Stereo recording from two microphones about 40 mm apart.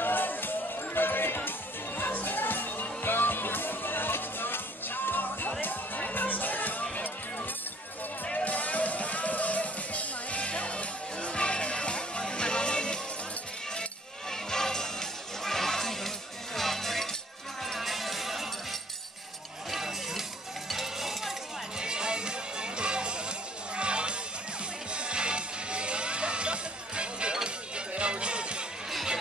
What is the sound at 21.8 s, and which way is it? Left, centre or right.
Music, right.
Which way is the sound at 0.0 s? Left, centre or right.
Left.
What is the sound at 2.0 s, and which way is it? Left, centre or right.
Music, left.